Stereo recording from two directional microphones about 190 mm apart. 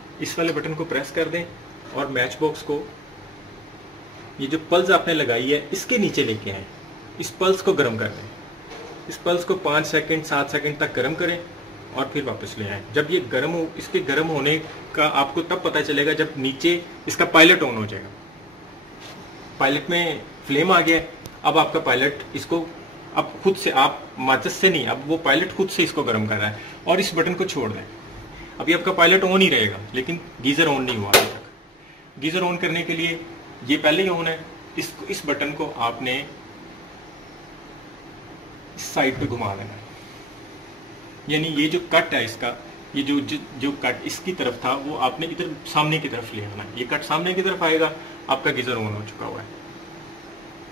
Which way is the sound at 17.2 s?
30° right (ahead or behind).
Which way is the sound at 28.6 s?
25° right (ahead or behind).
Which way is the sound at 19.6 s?
25° right (ahead or behind).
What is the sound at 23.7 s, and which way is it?
Speech, 30° right (ahead or behind).